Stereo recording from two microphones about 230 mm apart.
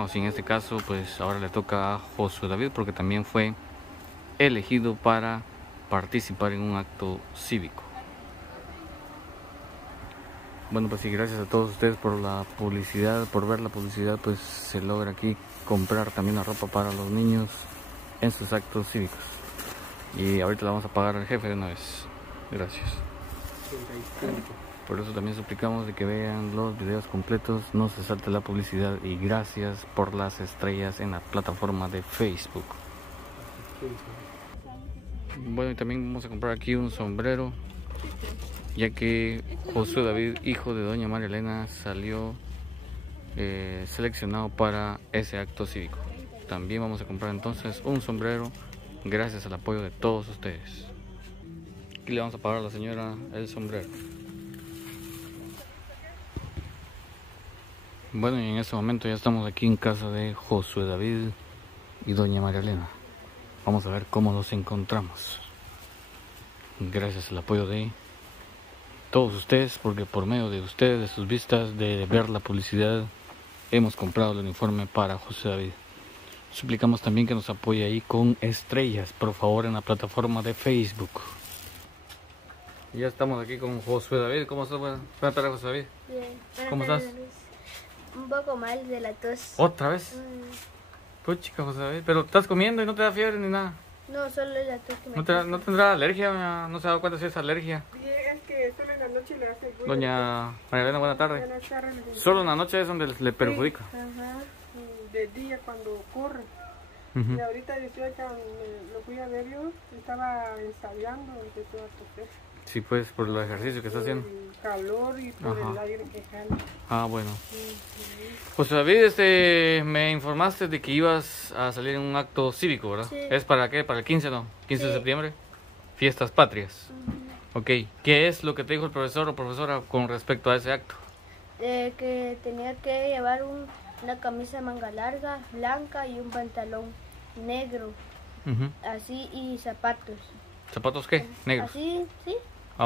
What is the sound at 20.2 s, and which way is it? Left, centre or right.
Speech, centre.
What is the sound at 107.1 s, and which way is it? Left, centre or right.
Speech, centre.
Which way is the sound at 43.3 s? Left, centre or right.
Centre.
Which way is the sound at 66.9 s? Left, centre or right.
Centre.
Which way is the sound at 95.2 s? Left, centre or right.
Centre.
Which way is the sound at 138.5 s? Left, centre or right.
Centre.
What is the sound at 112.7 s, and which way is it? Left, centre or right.
Speech, centre.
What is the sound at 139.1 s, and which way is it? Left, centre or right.
A woman's voice, right.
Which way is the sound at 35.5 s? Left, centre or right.
Centre.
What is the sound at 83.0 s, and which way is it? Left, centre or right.
Speech, centre.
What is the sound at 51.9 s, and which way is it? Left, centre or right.
Speech, centre.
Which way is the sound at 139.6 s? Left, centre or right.
Centre.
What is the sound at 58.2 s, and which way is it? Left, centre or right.
Speech, centre.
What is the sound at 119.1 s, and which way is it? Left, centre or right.
A woman's voice, centre.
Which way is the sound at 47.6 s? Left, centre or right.
Centre.